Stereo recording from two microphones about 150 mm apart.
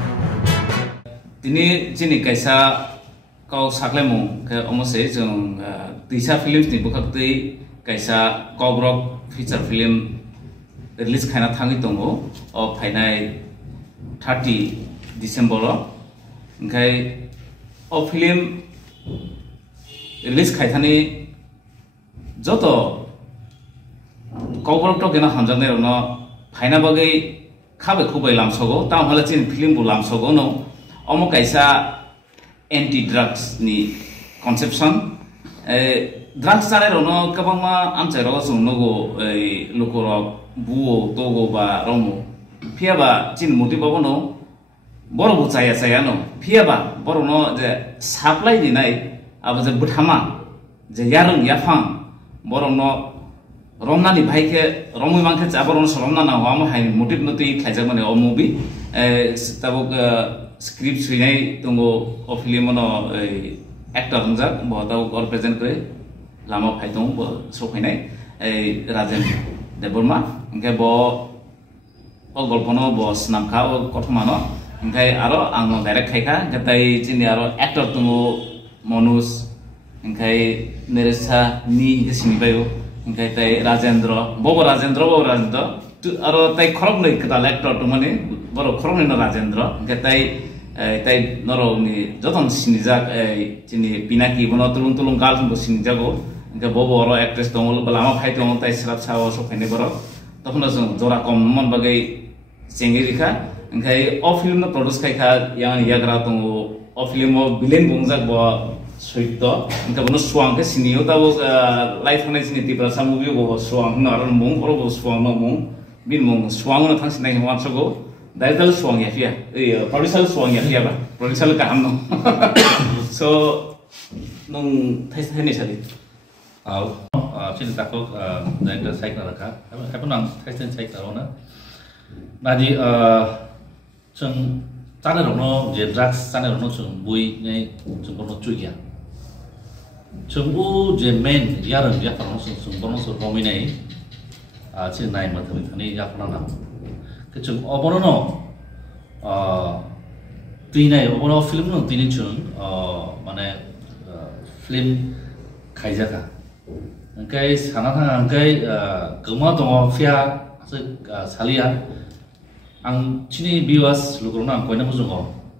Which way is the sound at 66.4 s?
15° right (ahead or behind).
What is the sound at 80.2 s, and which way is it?
A man's voice, 15° right (ahead or behind).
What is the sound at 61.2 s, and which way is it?
A man's voice, 15° right (ahead or behind).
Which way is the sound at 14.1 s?
15° right (ahead or behind).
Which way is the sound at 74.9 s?
15° right (ahead or behind).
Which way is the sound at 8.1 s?
15° right (ahead or behind).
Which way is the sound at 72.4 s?
15° right (ahead or behind).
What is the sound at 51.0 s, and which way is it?
A man's voice, 10° right (ahead or behind).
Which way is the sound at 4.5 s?
15° right (ahead or behind).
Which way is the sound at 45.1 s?
15° right (ahead or behind).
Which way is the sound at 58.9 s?
15° right (ahead or behind).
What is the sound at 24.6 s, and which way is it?
A man's voice, 15° right (ahead or behind).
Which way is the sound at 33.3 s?
55° right (ahead or behind).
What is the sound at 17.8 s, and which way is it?
A man's voice, 15° right (ahead or behind).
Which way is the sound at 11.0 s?
15° right (ahead or behind).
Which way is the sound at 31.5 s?
10° right (ahead or behind).